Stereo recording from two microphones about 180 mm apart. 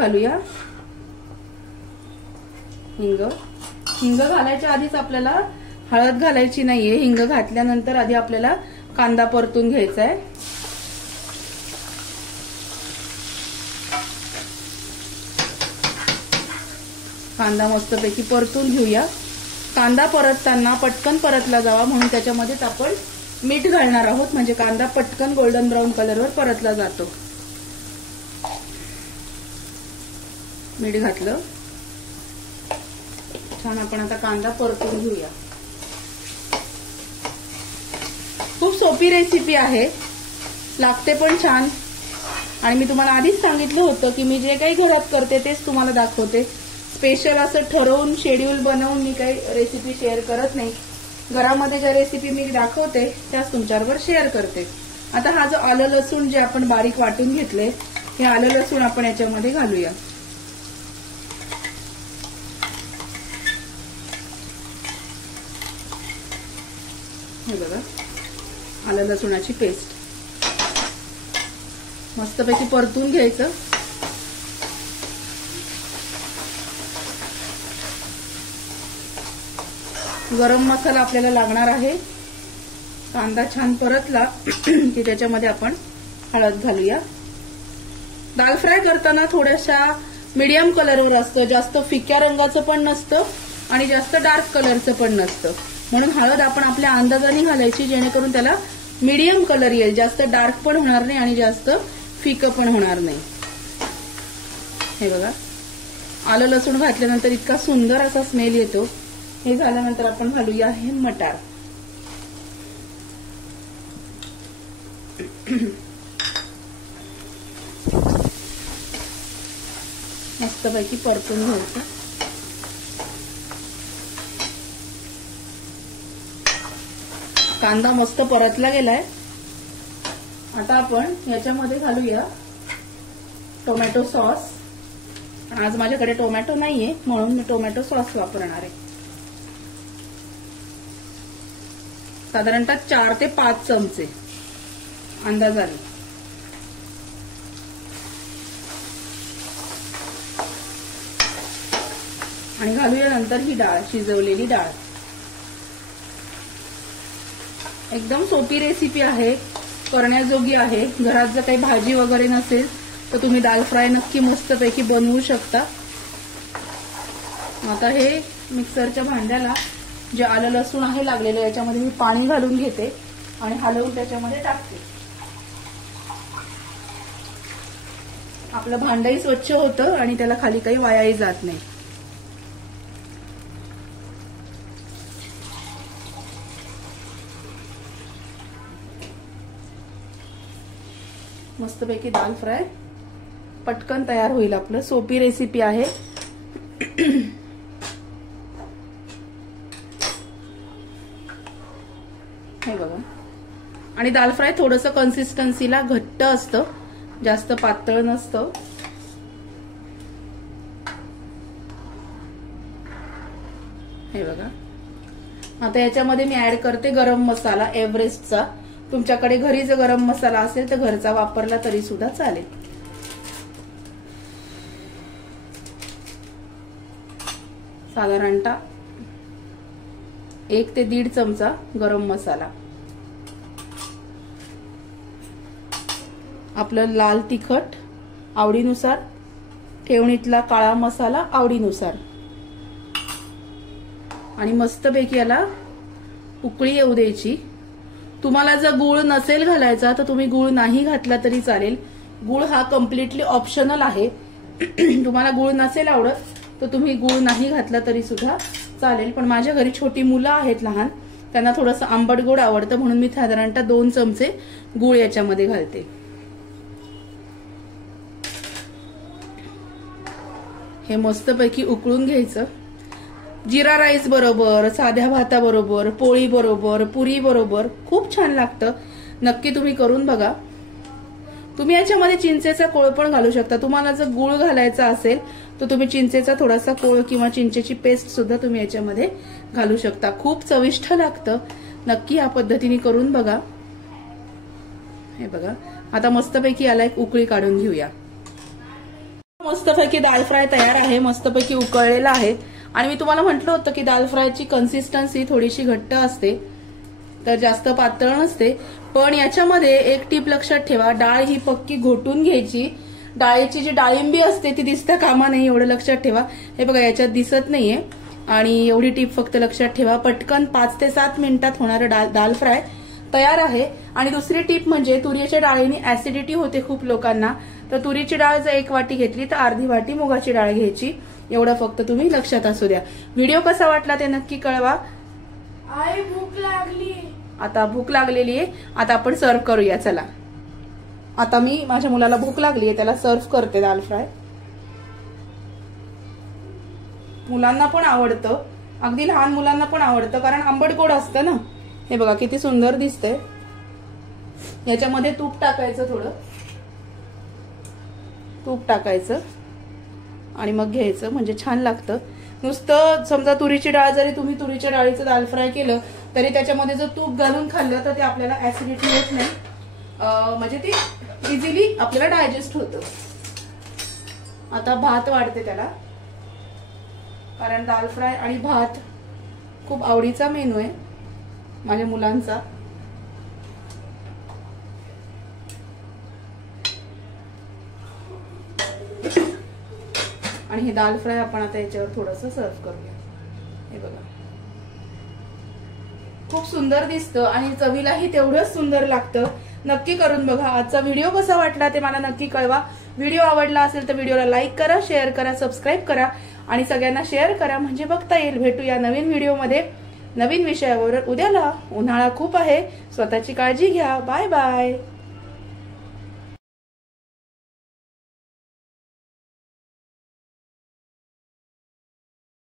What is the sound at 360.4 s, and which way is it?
A woman's voice, 5° left (ahead or behind).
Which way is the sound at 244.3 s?
60° left (ahead or behind).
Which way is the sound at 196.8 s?
50° left (ahead or behind).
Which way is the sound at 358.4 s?
10° left (ahead or behind).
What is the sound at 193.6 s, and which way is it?
A woman's voice, 10° left (ahead or behind).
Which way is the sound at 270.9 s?
60° left (ahead or behind).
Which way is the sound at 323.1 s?
25° left (ahead or behind).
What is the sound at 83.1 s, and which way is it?
Speech, 70° left (ahead or behind).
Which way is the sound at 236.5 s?
50° left (ahead or behind).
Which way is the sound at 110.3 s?
55° left (ahead or behind).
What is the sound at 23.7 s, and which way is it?
Speech, 65° left (ahead or behind).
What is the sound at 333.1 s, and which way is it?
A woman's voice, 25° left (ahead or behind).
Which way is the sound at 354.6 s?
30° right (ahead or behind).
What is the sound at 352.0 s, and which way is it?
A woman's voice, 30° right (ahead or behind).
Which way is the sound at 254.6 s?
55° left (ahead or behind).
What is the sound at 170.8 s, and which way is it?
A woman's voice, 25° left (ahead or behind).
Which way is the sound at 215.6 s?
70° left (ahead or behind).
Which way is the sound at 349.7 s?
55° right (ahead or behind).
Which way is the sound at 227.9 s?
65° left (ahead or behind).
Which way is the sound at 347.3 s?
60° right (ahead or behind).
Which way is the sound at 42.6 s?
45° left (ahead or behind).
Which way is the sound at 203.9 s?
65° left (ahead or behind).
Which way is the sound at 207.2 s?
65° left (ahead or behind).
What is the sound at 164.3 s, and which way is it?
Frying, 55° left (ahead or behind).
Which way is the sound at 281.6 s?
50° left (ahead or behind).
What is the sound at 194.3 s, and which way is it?
Speech, 30° left (ahead or behind).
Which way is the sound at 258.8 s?
60° left (ahead or behind).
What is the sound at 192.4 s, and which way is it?
Speech, 55° right (ahead or behind).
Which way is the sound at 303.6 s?
35° left (ahead or behind).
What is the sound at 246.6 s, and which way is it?
A woman's voice, 65° left (ahead or behind).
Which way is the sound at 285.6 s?
40° left (ahead or behind).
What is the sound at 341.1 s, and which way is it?
A woman's voice, 15° right (ahead or behind).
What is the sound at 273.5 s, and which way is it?
A woman's voice, 55° left (ahead or behind).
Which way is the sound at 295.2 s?
60° left (ahead or behind).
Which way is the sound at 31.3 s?
65° left (ahead or behind).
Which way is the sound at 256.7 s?
70° left (ahead or behind).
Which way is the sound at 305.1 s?
55° left (ahead or behind).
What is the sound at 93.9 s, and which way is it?
A woman's voice, 60° left (ahead or behind).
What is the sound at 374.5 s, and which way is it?
A woman's voice, 60° right (ahead or behind).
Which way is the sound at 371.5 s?
55° right (ahead or behind).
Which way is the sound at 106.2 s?
60° left (ahead or behind).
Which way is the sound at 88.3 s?
60° left (ahead or behind).